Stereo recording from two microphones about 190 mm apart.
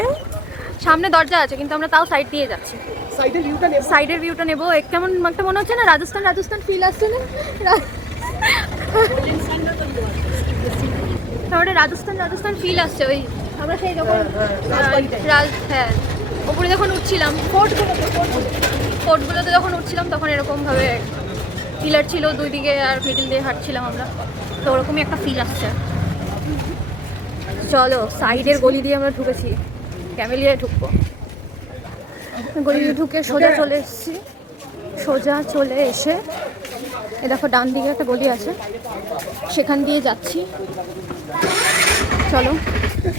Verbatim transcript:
সামনে দরজা আছে কিন্তু আমরা তাও সাইড দিয়ে যাচ্ছি। সাইডের ভিউটা নেব, সাইডের ভিউটা নেব। কেমন একটা মনে হচ্ছে না রাজস্থান রাজস্থান ফিল আসছে না? তাহলে রাজস্থান রাজস্থান ফিল আসছে। ওই আমরা সেই যখন হ্যাঁ ওপরে যখন উঠছিলাম ফোর্টগুলোতে ফোর্টগুলোতে যখন উঠছিলাম তখন এরকমভাবে পিলার ছিল দুই দিকে আর মিডিল দিয়ে হাঁটছিলাম আমরা, তো ওরকমই একটা ফিল আসছে। চলো সাইডের গলি দিয়ে আমরা ঢুকেছি, ক্যামেলিয়ায় ঢুকবো। গলি দিয়ে ঢুকে সোজা চলে এসেছি, সোজা চলে এসে এ দেখো ডান দিকে একটা গলি আছে, সেখান দিয়ে যাচ্ছি। চলো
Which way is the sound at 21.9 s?
5° right (ahead or behind).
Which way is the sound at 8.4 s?
10° right (ahead or behind).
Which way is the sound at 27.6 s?
10° right (ahead or behind).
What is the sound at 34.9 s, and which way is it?
A woman's voice, 15° right (ahead or behind).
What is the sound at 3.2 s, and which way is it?
A woman's voice, 70° right (ahead or behind).